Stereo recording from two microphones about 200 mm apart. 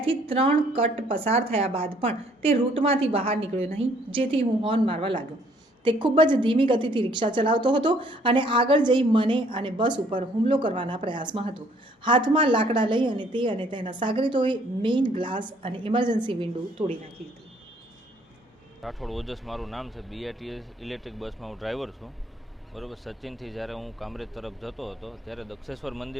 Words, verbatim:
થી ત્રણ કટ પસાર થયા બાદ પણ તે રૂટમાંથી બહાર નીકળ્યો નહીં, જેથી હું હોર્ન મારવા લાગ્યો. તે ખૂબ જ ધીમી ગતિથી રિક્ષા ચલાવતો હતો અને આગળ જઈ મને અને બસ ઉપર હુમલો કરવાના પ્રયાસમાં હતો. હાથમાં લાકડા લઈ અને તે અને તેના સાગરીતોએ મેઇન ગ્લાસ અને ઇમરજન્સી વિન્ડો તોડી નાખી હતી. રાઠોડ ઓજસ મારું નામ છે. બીઆરટીએસ ઇલેક્ટ્રિક બસમાં હું ડ્રાઈવર છું. બરાબર. સચિનથી જ્યારે હું કામરેજ તરફ જતો હતો ત્યારે દક્ષેશ્વર મંદિર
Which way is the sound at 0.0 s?
25° right (ahead or behind).